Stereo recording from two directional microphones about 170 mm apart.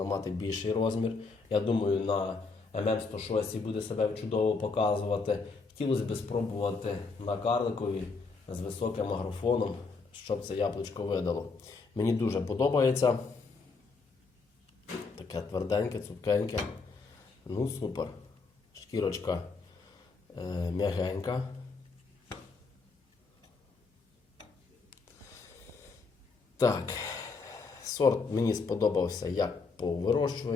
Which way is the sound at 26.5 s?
20° left (ahead or behind).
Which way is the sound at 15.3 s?
20° left (ahead or behind).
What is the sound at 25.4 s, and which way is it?
Snort, 15° left (ahead or behind).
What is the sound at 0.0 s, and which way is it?
Speech, 20° left (ahead or behind).